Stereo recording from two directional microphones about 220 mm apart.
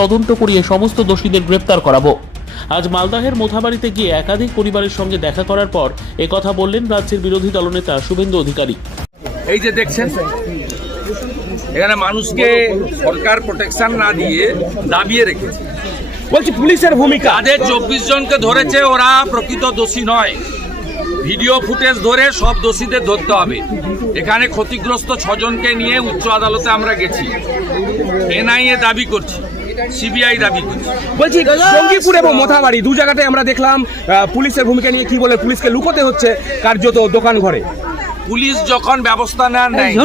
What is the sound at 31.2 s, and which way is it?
A man's voice, 10° left (ahead or behind).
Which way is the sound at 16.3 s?
5° left (ahead or behind).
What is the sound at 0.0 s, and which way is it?
Speech, 20° left (ahead or behind).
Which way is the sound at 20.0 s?
5° right (ahead or behind).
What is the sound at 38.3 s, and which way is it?
Speech, 5° right (ahead or behind).